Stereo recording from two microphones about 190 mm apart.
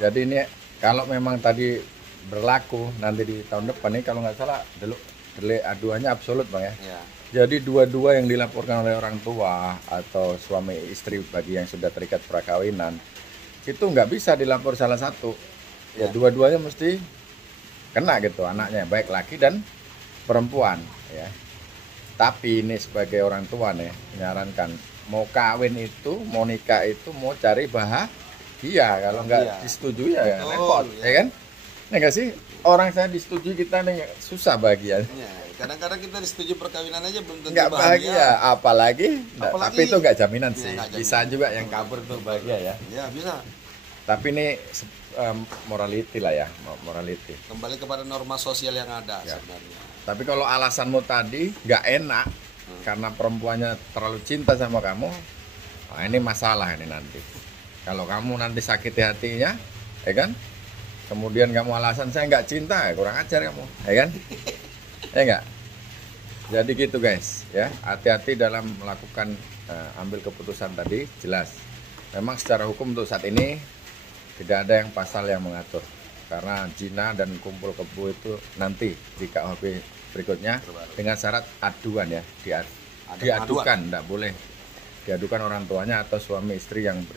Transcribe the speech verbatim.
Jadi ini kalau memang tadi berlaku nanti di tahun depan nih kalau nggak salah dulu delik aduannya absolut bang ya. Ya. Jadi dua-dua yang dilaporkan oleh orang tua atau suami istri bagi yang sudah terikat perkawinan itu nggak bisa dilapor salah satu. Ya, ya dua-duanya mesti kena gitu anaknya, baik laki dan perempuan ya. Tapi ini sebagai orang tua nih menyarankan mau kawin itu, mau nikah itu mau cari bahagia, kalau nggak ya. disetujui ya Betul, repot ya, ya kan? Nih nggak sih orang saya disetujui kita nih susah bahagia. Ya, kadang-kadang kita disetujui perkawinan aja belum tentu nggak bahagia, bahagia. Apalagi, apalagi tapi itu nggak jaminan ya, sih. Jaminan. Bisa juga yang kabur tuh bahagia ya. Ya bisa. Tapi ini um, morality lah ya, morality. Kembali kepada norma sosial yang ada ya. sebenarnya. Tapi kalau alasanmu tadi nggak enak hmm. karena perempuannya terlalu cinta sama kamu, nah ini masalah ini nanti. Kalau kamu nanti sakit hatinya, ya kan? Kemudian kamu alasan saya nggak cinta, ya kurang ajar kamu, ya kan? Ya enggak? Jadi gitu guys, ya hati-hati dalam melakukan uh, ambil keputusan tadi. Jelas, memang secara hukum untuk saat ini tidak ada yang pasal yang mengatur, karena zina dan kumpul kebo itu nanti di K U H P berikutnya dengan syarat aduan ya, diad diadukan, tidak boleh diadukan orang tuanya atau suami istri yang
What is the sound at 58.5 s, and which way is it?
A man's voice, 10° left (ahead or behind).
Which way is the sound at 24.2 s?
50° right (ahead or behind).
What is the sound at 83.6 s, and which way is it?
Speech, 10° left (ahead or behind).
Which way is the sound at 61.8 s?
10° left (ahead or behind).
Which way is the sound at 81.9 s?
45° right (ahead or behind).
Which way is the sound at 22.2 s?
10° left (ahead or behind).